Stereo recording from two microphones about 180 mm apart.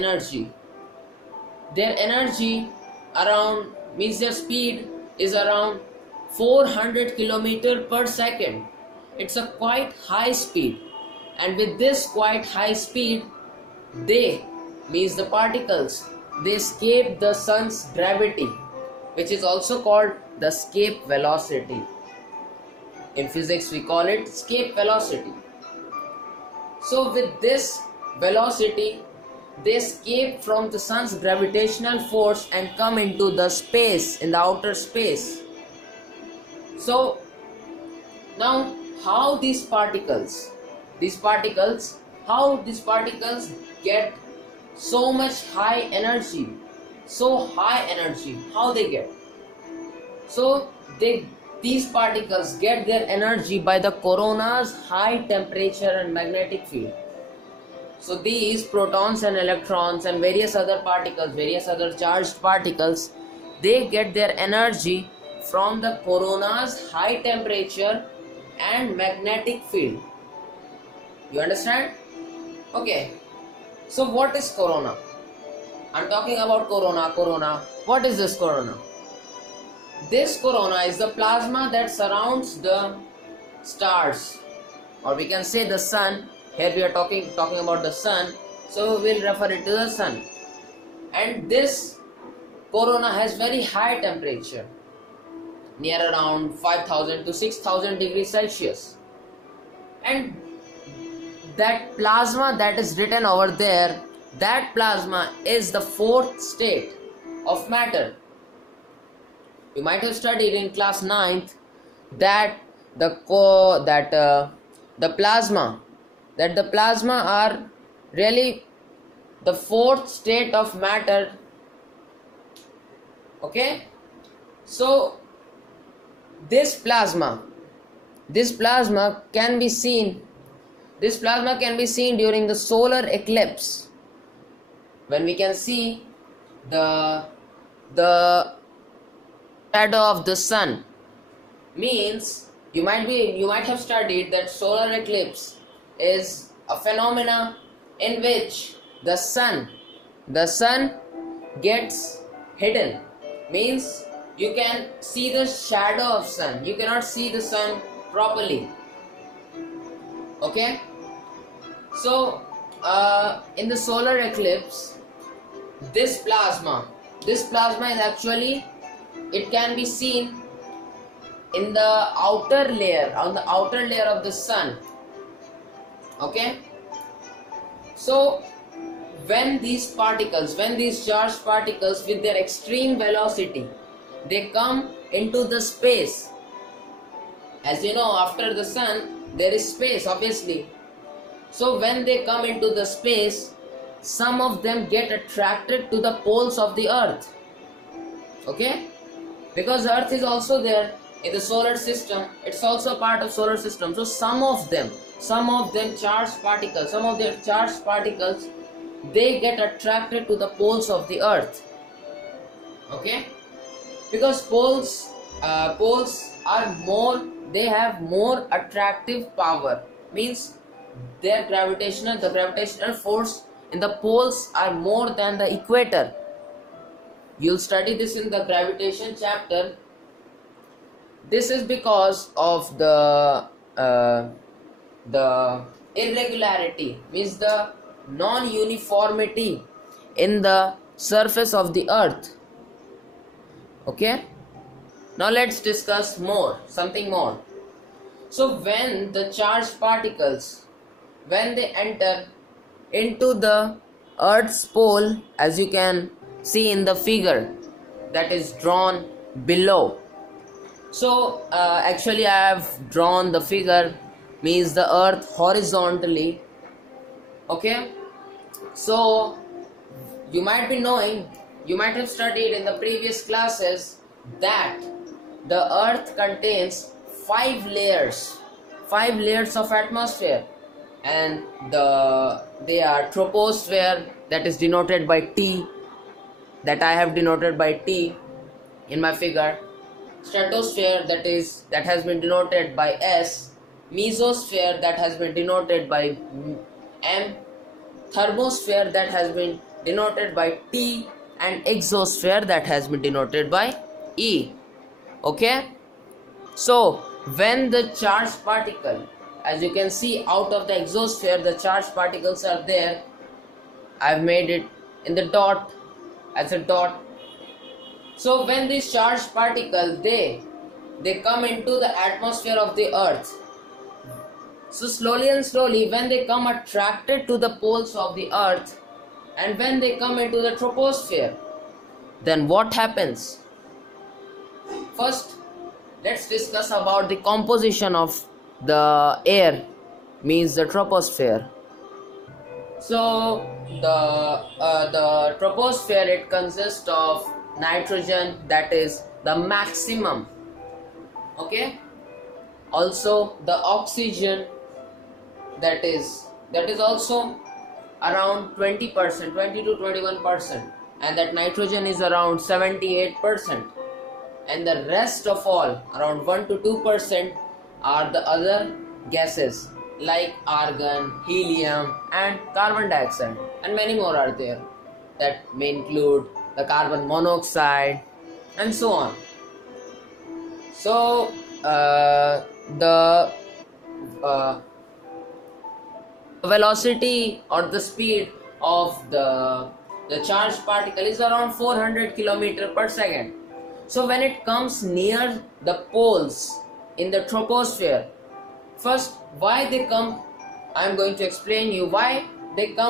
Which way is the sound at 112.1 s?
Centre (ahead or behind).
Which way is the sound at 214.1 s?
25° right (ahead or behind).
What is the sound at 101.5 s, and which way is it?
Speech, 15° right (ahead or behind).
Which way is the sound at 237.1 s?
20° right (ahead or behind).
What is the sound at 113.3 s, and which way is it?
Speech, 20° left (ahead or behind).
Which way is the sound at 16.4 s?
20° right (ahead or behind).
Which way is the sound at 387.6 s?
10° right (ahead or behind).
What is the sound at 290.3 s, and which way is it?
A woman's voice, 30° right (ahead or behind).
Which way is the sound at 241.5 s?
15° left (ahead or behind).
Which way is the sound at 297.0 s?
25° right (ahead or behind).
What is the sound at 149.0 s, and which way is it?
A woman's voice, 20° right (ahead or behind).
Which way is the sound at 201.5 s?
35° right (ahead or behind).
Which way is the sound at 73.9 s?
20° right (ahead or behind).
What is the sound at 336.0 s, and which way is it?
Speech, 15° right (ahead or behind).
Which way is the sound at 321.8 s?
30° right (ahead or behind).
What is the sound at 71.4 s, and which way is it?
Speech, 15° right (ahead or behind).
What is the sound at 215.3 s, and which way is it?
A woman's voice, 35° right (ahead or behind).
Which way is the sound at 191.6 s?
25° right (ahead or behind).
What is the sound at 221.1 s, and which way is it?
Speech, 30° right (ahead or behind).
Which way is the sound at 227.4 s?
20° right (ahead or behind).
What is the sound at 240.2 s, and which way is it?
Speech, 10° left (ahead or behind).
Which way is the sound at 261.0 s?
30° right (ahead or behind).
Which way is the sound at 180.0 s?
30° right (ahead or behind).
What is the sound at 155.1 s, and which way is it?
A woman's voice, 20° right (ahead or behind).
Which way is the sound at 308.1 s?
15° right (ahead or behind).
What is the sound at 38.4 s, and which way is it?
A woman's voice, 30° right (ahead or behind).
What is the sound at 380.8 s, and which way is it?
A man's voice, 15° right (ahead or behind).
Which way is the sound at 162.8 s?
25° right (ahead or behind).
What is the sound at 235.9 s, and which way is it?
A woman's voice, 30° right (ahead or behind).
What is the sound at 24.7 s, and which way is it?
A woman's voice, 25° right (ahead or behind).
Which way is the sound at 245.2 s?
Centre (ahead or behind).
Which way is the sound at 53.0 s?
15° right (ahead or behind).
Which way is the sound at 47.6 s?
30° right (ahead or behind).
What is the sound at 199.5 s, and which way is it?
Speech, 15° right (ahead or behind).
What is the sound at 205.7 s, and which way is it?
A woman's voice, 30° right (ahead or behind).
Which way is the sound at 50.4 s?
20° right (ahead or behind).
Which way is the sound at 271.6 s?
5° right (ahead or behind).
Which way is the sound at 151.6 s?
10° right (ahead or behind).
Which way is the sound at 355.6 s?
20° right (ahead or behind).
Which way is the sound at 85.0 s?
15° right (ahead or behind).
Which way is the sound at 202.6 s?
20° right (ahead or behind).